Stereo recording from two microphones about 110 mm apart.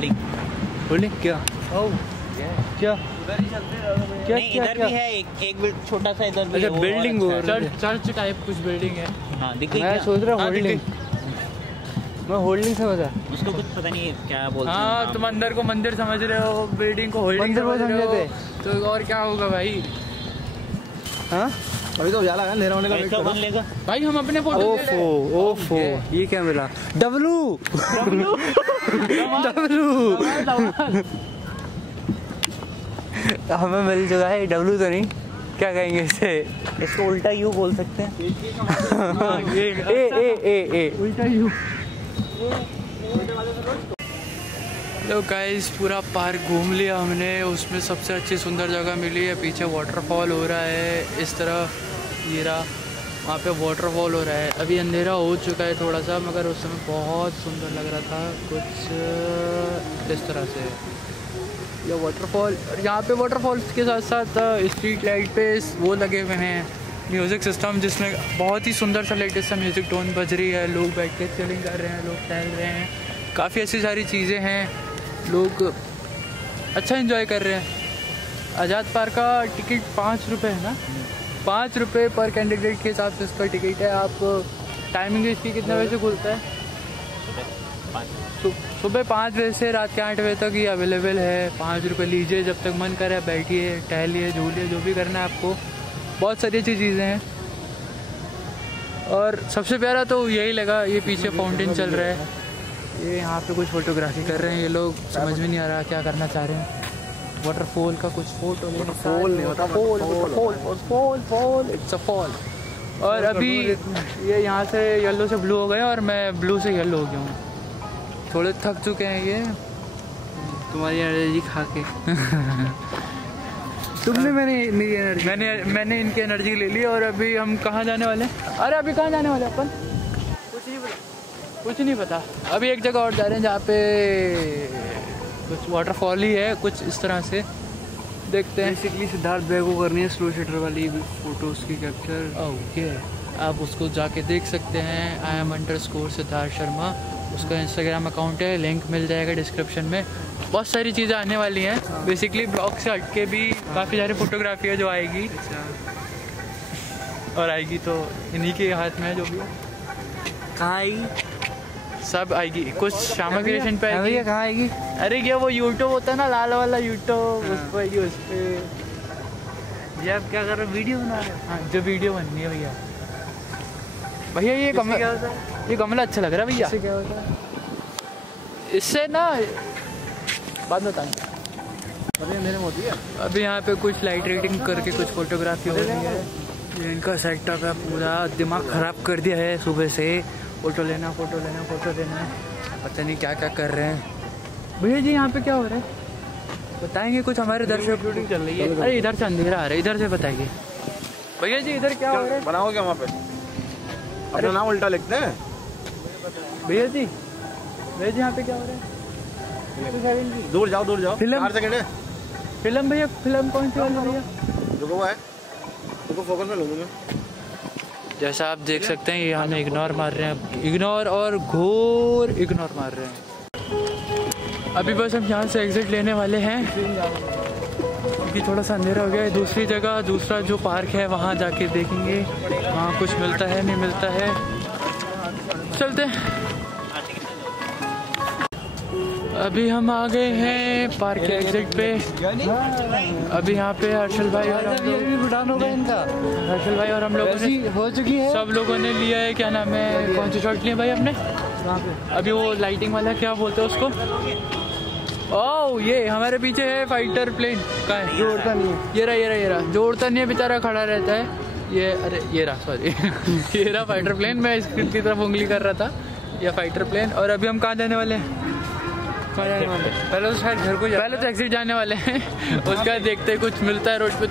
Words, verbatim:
बोले क्या? ओह क्या क्या क्या इधर भी है एक एक छोटा सा इधर भी है। बिल्डिंग चर्च टाइप कुछ बिल्डिंग है। हाँ दिख गई। मैं सोच रहा हूँ होल्डिंग, मैं होल्डिंग समझ रहा, उसको कुछ पता नहीं क्या बोलते हैं। हाँ तुम अंदर को मंदिर समझ रहे हो, बिल्डिंग को होल्डिंग समझ रहे हो, तो और क्या होगा भाई? हाँ अभी तो उजाला है, अंधेरा होने का वेट करो लेगा भाई। हम अपने फोटो ओफो ओफो ये क्या मिला? डब्लू डब्लू डब्लू हमें मिल चुका है डब्लू, तो नहीं क्या कहेंगे इसे? इसको उल्टा यू बोल सकते हैं। ए ए ए ए उल्टा यू। तो गाइस पूरा पार्क घूम लिया हमने, उसमें सबसे अच्छी सुंदर जगह मिली है। पीछे वाटरफॉल हो रहा है, इस तरफ ये रहा, वहाँ पे वाटरफॉल हो रहा है। अभी अंधेरा हो चुका है थोड़ा सा, मगर उस समय बहुत सुंदर लग रहा था कुछ इस तरह से ये वाटरफॉल। यहाँ पे वाटरफॉल्स के साथ साथ स्ट्रीट लाइट पे वो लगे हुए हैं म्यूज़िक सिस्टम, जिसमें बहुत ही सुंदर सा लेटेस्ट सा म्यूज़िक टोन बज रही है। लोग बैठ के चिलिंग कर रहे हैं, लोग टहल रहे हैं, काफ़ी ऐसी सारी चीज़ें हैं, लोग अच्छा एंजॉय कर रहे हैं। आज़ाद पार्क का टिकट पाँच रुपये है ना, पाँच रुपये पर कैंडिडेट के हिसाब से इसका टिकट है। आप टाइमिंग इसकी कितने बजे से खुलता है? सुबह पाँच बजे से रात के आठ बजे तक ये अवेलेबल है। पाँच रुपये लीजिए, जब तक मन करे बैठिए, टहलिए, झूलिए, जो भी करना है आपको। बहुत सारी अच्छी चीज़ें हैं और सबसे प्यारा तो यही लगा, ये पीछे फाउंटेन चल रहा है, ये यहाँ पे कुछ फोटोग्राफी कर रहे हैं ये लोग, समझ में नहीं आ रहा क्या करना चाह रहे हैं। वाटरफॉल का कुछ फोटो वाटरफॉल नहीं होता, fall fall fall it's a fall. और अभी ये यहाँ से येलो से ब्लू हो गए और मैं ब्लू से येलो हो गया हूँ, थोड़े थक चुके हैं ये तुम्हारी एनर्जी खा के। तुमने मैंने मेरी एनर्जी मैंने मैंने इनकी एनर्जी ले ली। और अभी हम कहाँ जाने वाले हैं? अरे अभी कहाँ जाने वाले अपन? कुछ नहीं पता, कुछ नहीं पता। अभी एक जगह और जा रहे हैं जहाँ पे कुछ वाटरफॉल ही है, कुछ इस तरह से देखते हैं। बेसिकली सिद्धार्थ भाई को करनी है स्लो शटर वाली फोटोज़ की कैप्चर। ओके आप उसको जाके देख सकते हैं। I am under score Siddharth Sharma उसका इंस्टाग्राम अकाउंट है, लिंक मिल जाएगा डिस्क्रिप्शन में। बहुत सारी चीज़ें आने वाली हैं, बेसिकली ब्लॉग से हट के भी काफ़ी सारी फोटोग्राफी है जो आएगी और आएगी तो इन्हीं के हाथ में है। जो भी कहाँ आएगी? सब आएगी, कुछ शामा क्रिएशन पे आएगी। कहाँ आएगी? अरे क्या वो यूट्यूब होता है ना, लाल वाला यूट्यूब, उस पर आएगी। उस पर ये आप क्या कर रहे हो? वीडियो बना रहे हो? हाँ जो वीडियो बननी है भैया। भैया ये गमला क्या होता है? ये गमला अच्छा लग रहा है भैया। इससे क्या होता है? इससे ना बाद में बताएंगे। अरे मेरे मोदी है। अभी यहाँ पे कुछ लाइट रेटिंग करके कुछ फोटोग्राफी हो रही है। ये इनका सेटअप है, पूरा दिमाग ख़राब कर दिया है सुबह से। फ़ोटो लेना फ़ोटो लेना फ़ोटो लेना, पता नहीं क्या क्या कर रहे हैं। भैया जी यहाँ पे क्या हो रहा है बताएंगे कुछ? हमारे दर्शक शूटिंग चल रही है। अरे इधर से अंधेरा आ रहा है, इधर से बताइए भैया जी इधर क्या हो रहा है? बनाओ क्या वहाँ पे? अपना नाम उल्टा लिखते हैं भैया जी। भैया जी यहाँ पे क्या हो रहा है? दूर जाओ दूर जाओ। फिल्म चार सेकंड है। फिल्म भैया फिल्म कौन सी वाली भैया? रुको वो है, रुको फोकस में लूँगा मैं। जैसा आप देख सकते हैं ये हमें इग्नोर मार रहे हैं, इग्नोर और घोर इग्नोर मार रहे हैं। अभी बस हम यहाँ से एग्जिट लेने वाले हैं क्योंकि थोड़ा सा अंधेरा हो गया है। दूसरी जगह दूसरा जो पार्क है वहाँ जाके देखेंगे वहाँ कुछ मिलता है नहीं मिलता है। चलते हैं। अभी हम आ गए हैं पार्क के एग्जिट पे। अभी यहाँ पे हर्षल भाई और हम लोग इनका हर्षल भाई और हम लोगों ने हो चुकी है, सब लोगों ने लिया है। क्या नाम है, कौन सी शॉट लिए भाई अपने? अभी वो लाइटिंग वाला क्या बोलते हैं उसको? ओह ये हमारे पीछे है फाइटर प्लेन का है, जोड़ता नहीं है। ये रहा ये रहा ये रहा जोड़ता नहीं है, बेचारा खड़ा रहता है। ये अरे ये रहा सॉरी ये रहा फाइटर प्लेन। मैं स्क्रीन की तरफ उंगली कर रहा था, ये फाइटर प्लेन। और अभी हम कहाँ जाने वाले हैं? पहले तो शायद घर को पहले तो एग्जिट जाने वाले हैं, उसका देखते कुछ मिलता है रोड पे।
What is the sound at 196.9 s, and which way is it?
Speech, 25° left (ahead or behind).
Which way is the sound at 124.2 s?
25° right (ahead or behind).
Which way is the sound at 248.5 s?
10° left (ahead or behind).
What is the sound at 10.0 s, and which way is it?
Speech, 5° right (ahead or behind).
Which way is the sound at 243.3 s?
Centre (ahead or behind).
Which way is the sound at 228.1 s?
20° left (ahead or behind).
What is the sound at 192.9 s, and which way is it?
Speech, 30° left (ahead or behind).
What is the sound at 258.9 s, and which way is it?
Speech, 5° right (ahead or behind).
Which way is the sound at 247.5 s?
45° left (ahead or behind).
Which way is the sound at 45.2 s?
Centre (ahead or behind).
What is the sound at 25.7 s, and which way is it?
Speech, 30° left (ahead or behind).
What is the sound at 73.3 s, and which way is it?
Speech, centre (ahead or behind).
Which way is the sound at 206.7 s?
15° left (ahead or behind).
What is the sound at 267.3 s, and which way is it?
Speech, 10° left (ahead or behind).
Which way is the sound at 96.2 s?
10° left (ahead or behind).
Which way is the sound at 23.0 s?
50° right (ahead or behind).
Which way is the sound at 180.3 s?
20° left (ahead or behind).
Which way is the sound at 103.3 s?
25° left (ahead or behind).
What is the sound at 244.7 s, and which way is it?
Speech, 50° left (ahead or behind).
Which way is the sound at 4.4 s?
40° right (ahead or behind).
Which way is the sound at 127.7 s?
Centre (ahead or behind).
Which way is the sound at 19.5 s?
5° left (ahead or behind).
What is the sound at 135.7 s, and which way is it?
Speech, 5° right (ahead or behind).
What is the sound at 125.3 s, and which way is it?
A man's voice, 15° left (ahead or behind).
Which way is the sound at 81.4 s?
15° left (ahead or behind).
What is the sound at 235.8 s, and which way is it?
Speech, 15° left (ahead or behind).